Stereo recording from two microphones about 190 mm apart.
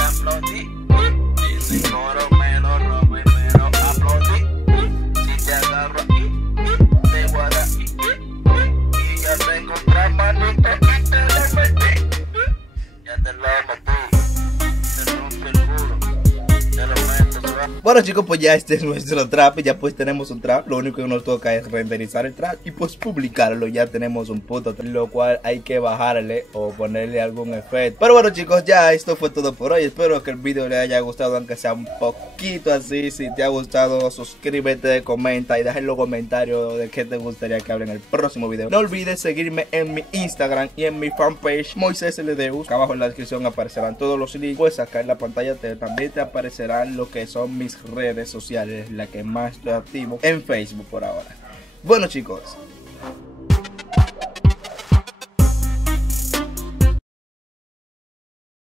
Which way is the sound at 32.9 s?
Centre (ahead or behind).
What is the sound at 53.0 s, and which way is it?
Music, centre (ahead or behind).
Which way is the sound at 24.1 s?
35° left (ahead or behind).